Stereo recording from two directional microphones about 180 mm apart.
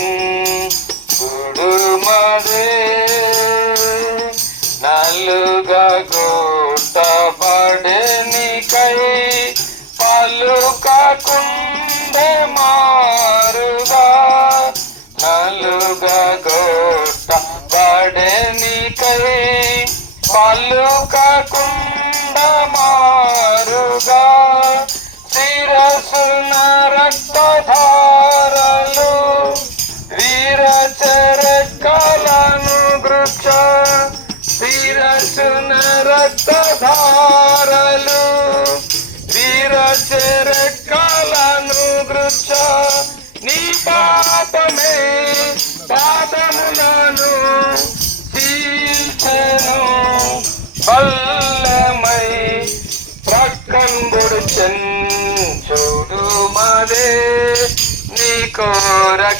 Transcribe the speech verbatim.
ఉడుమరే నలుగా గొట్టబడెనికై పలుకకుండే మారుగా నలుగా గొట్టబడెనికై పలుకకుండ మారుగా శిరసున రక్తధారలు వీరచరకలను గృక్ష శిరసున రక్తధారలు వీరచరకలను గృక్ష నీ పాపమే పాదములను చీల్చెను బల్లమై ప్రక్కంబుడు చెంచుడు మదే నీ కోర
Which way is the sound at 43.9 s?
45° left (ahead or behind).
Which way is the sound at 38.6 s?
40° left (ahead or behind).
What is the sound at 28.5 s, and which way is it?
Music, 30° left (ahead or behind).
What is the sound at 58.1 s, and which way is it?
Speech, 5° left (ahead or behind).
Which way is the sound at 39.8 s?
50° left (ahead or behind).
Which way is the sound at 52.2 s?
50° right (ahead or behind).